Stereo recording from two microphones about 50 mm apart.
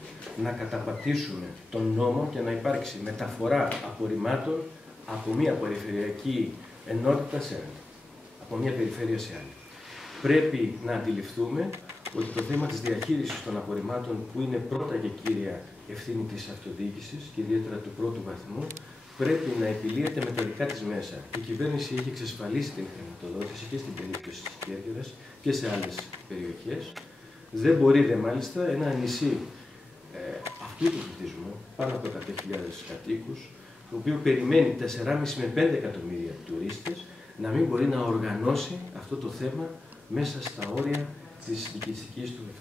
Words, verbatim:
να καταπατήσουν τον νόμο και να υπάρξει μεταφορά απορριμμάτων από μία περιφερειακή ενότητα σε άλλη, από μία περιφέρεια σε άλλη. Πρέπει να αντιληφθούμε ότι το θέμα της διαχείρισης των απορριμμάτων, που είναι πρώτα και κύρια ευθύνη της αυτοδιοίκησης και ιδιαίτερα του πρώτου βαθμού, πρέπει να επιλύεται με τα δικά της μέσα. Η κυβέρνηση έχει εξασφαλίσει την χρηματοδότηση και στην περίπτωση της Κέρκυρας και σε άλλες περιοχές. Δεν μπορεί δε μάλιστα ένα νησί ε, αυτού του πληθυσμού, πάνω από εκατό χιλιάδες κατοίκους, το οποίο περιμένει τέσσερα κόμμα πέντε με πέντε εκατομμύρια τουρίστες, να μην μπορεί να οργανώσει αυτό το θέμα μέσα στα όρια της διοικητικής του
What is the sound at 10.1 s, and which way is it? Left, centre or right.
Speech, centre.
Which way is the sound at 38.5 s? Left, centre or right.
Centre.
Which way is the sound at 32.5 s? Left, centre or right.
Centre.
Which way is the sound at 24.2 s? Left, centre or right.
Centre.